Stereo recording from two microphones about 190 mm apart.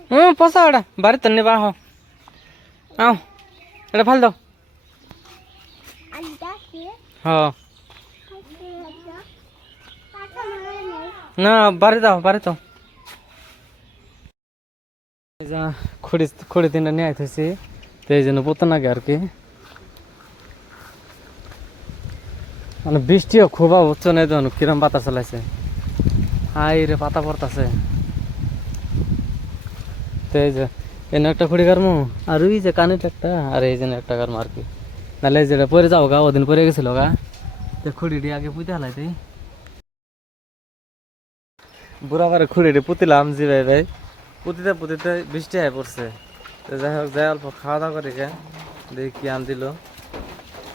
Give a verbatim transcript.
हूँ पोसा एड़ा भरतन ने बाहो आओ एड़ा फाल दो हाँ ना बारे दो बारे तो खोड़ी खोड़ी दिन नहीं आए थे से तेज न पोतना घर के মানে বৃষ্টিও খুব হচ্ছে না তো কিরম বাতাস চালাইছে হাই রে পাতা পড়তাছে তেজ এনে একটা খুঁড়ি গারমু আর ওই যে কানেটা একটা আর এই যে একটা গারমু আর কি নালে যেটা পরে যাও গা ওদিন পরে গেছিল গা তো খুঁড়িটি আগে পুঁতে হালাই দেই বুড়াবারে খুঁড়িটি পুতিলাম জি ভাই ভাই পুতিতে পুতিতে বৃষ্টি আয় পড়ছে তো যাই হোক যাই অল্প খাওয়া দাওয়া করি গে দেখি কি আন দিল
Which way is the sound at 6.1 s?
5° left (ahead or behind).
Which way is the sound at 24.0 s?
5° left (ahead or behind).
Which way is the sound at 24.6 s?
15° left (ahead or behind).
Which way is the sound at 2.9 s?
Centre (ahead or behind).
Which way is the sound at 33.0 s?
30° left (ahead or behind).